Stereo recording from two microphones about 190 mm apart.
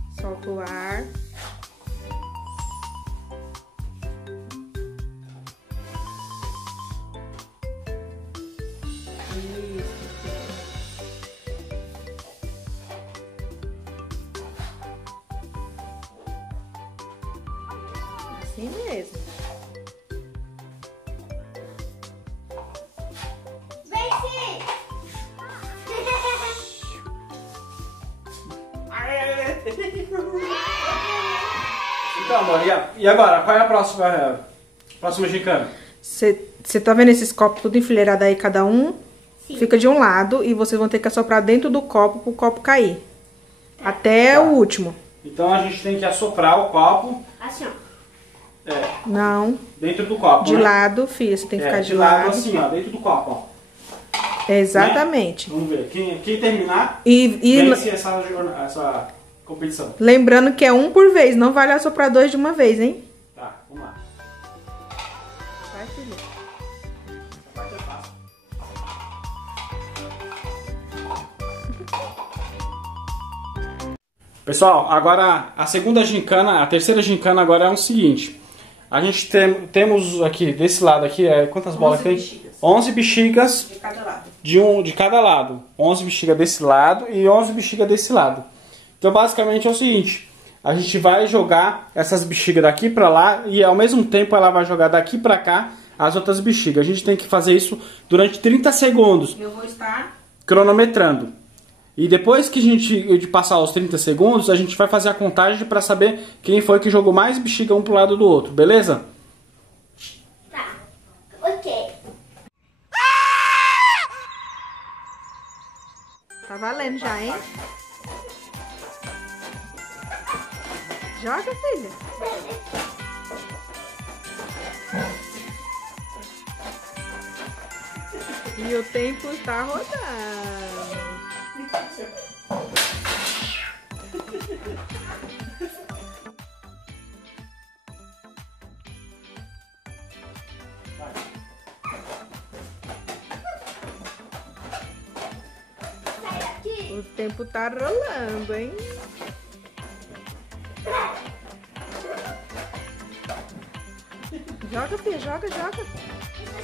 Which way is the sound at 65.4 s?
Centre (ahead or behind).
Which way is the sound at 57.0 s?
Centre (ahead or behind).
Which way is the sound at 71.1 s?
Centre (ahead or behind).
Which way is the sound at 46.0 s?
10° left (ahead or behind).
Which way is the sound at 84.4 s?
30° right (ahead or behind).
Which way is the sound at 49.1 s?
Centre (ahead or behind).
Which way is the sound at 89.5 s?
25° right (ahead or behind).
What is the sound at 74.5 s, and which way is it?
Speech, 15° right (ahead or behind).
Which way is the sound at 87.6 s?
20° right (ahead or behind).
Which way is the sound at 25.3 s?
Centre (ahead or behind).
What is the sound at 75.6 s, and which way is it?
Speech, 35° right (ahead or behind).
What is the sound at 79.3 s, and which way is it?
Speech, 10° right (ahead or behind).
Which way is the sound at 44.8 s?
Centre (ahead or behind).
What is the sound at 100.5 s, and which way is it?
Speech, 20° right (ahead or behind).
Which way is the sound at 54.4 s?
Centre (ahead or behind).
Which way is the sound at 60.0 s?
Centre (ahead or behind).